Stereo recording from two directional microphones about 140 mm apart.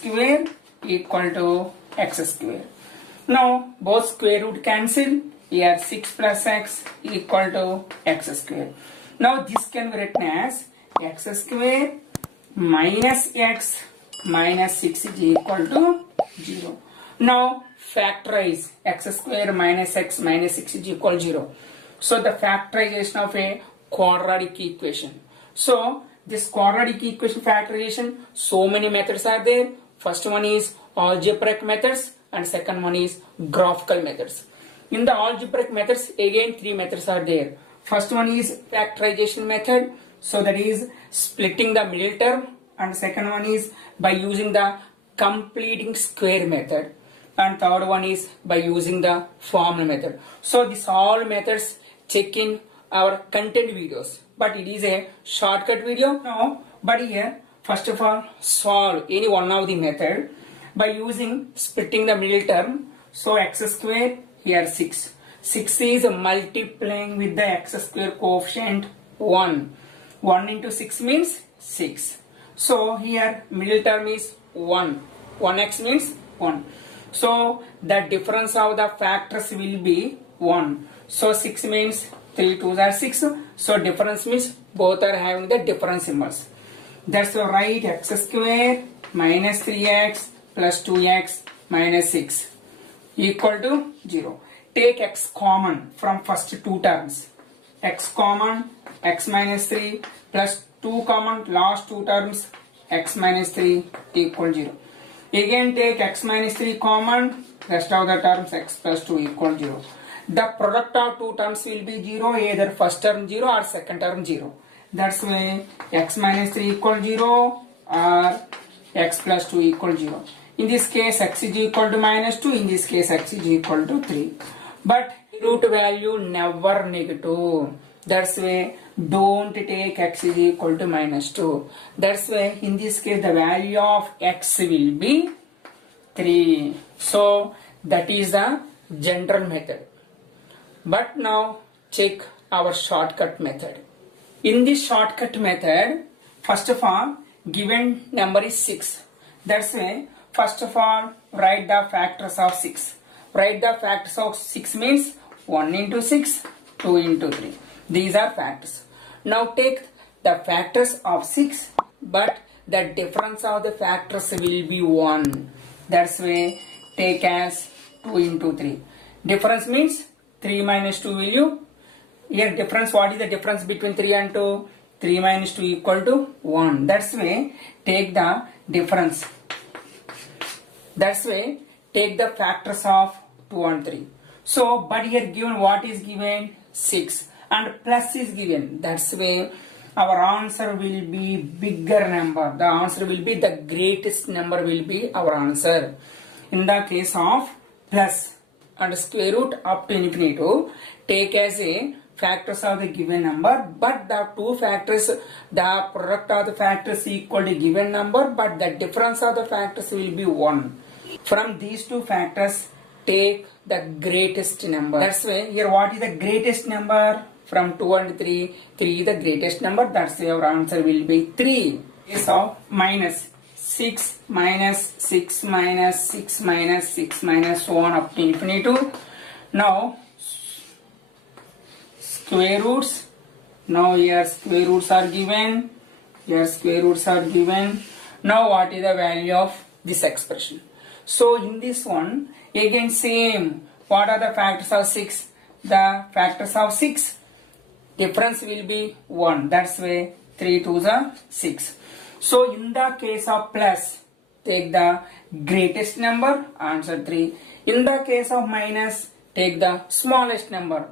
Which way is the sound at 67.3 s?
20° right (ahead or behind).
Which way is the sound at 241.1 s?
25° right (ahead or behind).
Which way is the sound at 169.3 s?
25° right (ahead or behind).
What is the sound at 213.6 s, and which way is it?
Speech, 30° right (ahead or behind).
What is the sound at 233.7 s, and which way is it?
Speech, 20° right (ahead or behind).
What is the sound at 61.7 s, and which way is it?
A woman's voice, 40° right (ahead or behind).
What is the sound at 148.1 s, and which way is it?
Speech, 40° right (ahead or behind).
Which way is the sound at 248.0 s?
30° right (ahead or behind).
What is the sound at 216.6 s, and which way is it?
Speech, 25° right (ahead or behind).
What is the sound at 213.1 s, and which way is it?
Speech, 30° right (ahead or behind).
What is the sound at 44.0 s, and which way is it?
A woman's voice, 40° right (ahead or behind).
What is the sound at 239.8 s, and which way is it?
Speech, 30° right (ahead or behind).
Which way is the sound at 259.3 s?
35° right (ahead or behind).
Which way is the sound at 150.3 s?
20° right (ahead or behind).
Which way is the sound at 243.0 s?
20° right (ahead or behind).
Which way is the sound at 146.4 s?
25° right (ahead or behind).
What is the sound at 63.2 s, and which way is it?
Speech, 20° right (ahead or behind).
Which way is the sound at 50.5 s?
30° right (ahead or behind).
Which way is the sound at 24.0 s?
40° right (ahead or behind).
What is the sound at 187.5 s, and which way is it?
Speech, 15° right (ahead or behind).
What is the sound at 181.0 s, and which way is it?
Speech, 20° right (ahead or behind).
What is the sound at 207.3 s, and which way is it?
Speech, 20° right (ahead or behind).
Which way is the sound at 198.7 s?
35° right (ahead or behind).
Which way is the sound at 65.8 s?
40° right (ahead or behind).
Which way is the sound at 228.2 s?
10° right (ahead or behind).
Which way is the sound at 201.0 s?
35° right (ahead or behind).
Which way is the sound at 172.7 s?
25° right (ahead or behind).